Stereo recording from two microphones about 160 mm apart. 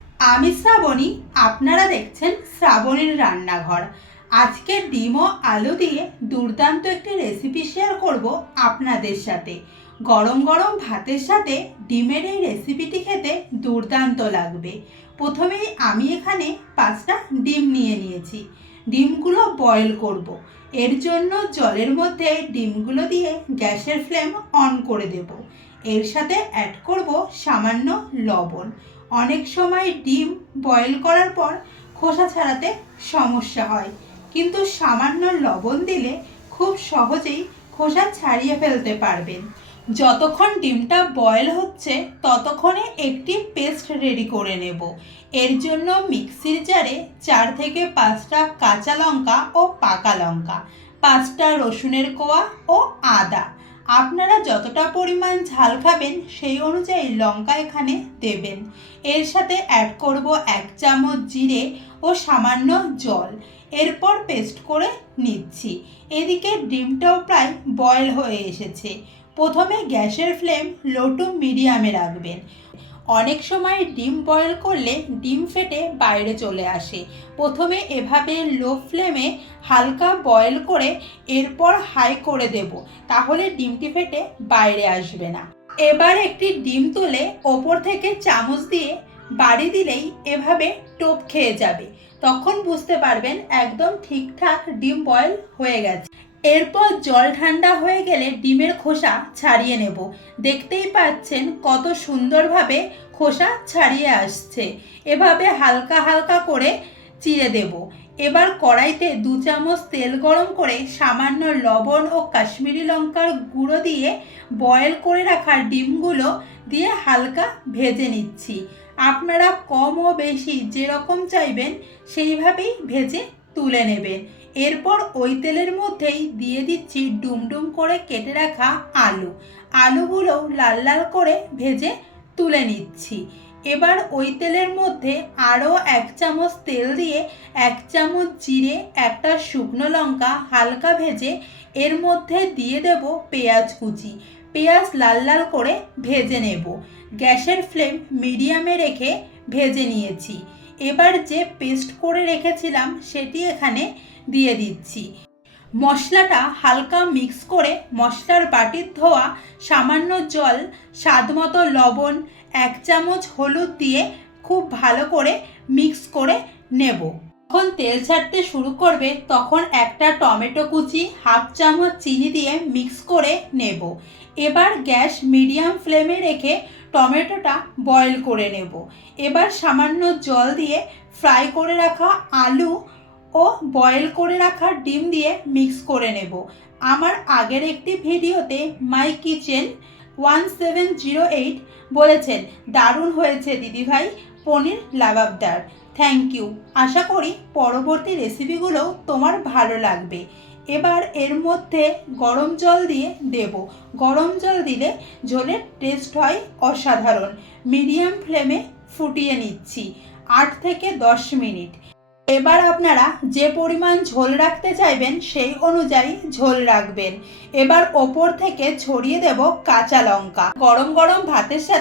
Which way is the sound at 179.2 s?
40° left (ahead or behind).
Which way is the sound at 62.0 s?
45° left (ahead or behind).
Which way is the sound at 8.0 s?
65° left (ahead or behind).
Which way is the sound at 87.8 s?
55° left (ahead or behind).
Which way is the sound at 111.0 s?
50° left (ahead or behind).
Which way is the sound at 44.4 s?
45° left (ahead or behind).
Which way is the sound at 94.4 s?
65° left (ahead or behind).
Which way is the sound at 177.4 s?
45° left (ahead or behind).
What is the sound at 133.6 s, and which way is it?
Speech, 45° left (ahead or behind).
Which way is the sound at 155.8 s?
45° left (ahead or behind).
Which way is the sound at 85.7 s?
55° left (ahead or behind).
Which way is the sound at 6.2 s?
65° left (ahead or behind).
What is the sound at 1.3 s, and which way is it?
Speech, 65° left (ahead or behind).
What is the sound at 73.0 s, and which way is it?
Speech, 30° left (ahead or behind).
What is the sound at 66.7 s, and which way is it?
A woman's voice, 45° left (ahead or behind).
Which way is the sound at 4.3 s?
65° left (ahead or behind).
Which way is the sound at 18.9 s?
65° left (ahead or behind).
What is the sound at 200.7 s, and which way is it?
A woman's voice, 40° left (ahead or behind).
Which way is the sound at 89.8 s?
60° left (ahead or behind).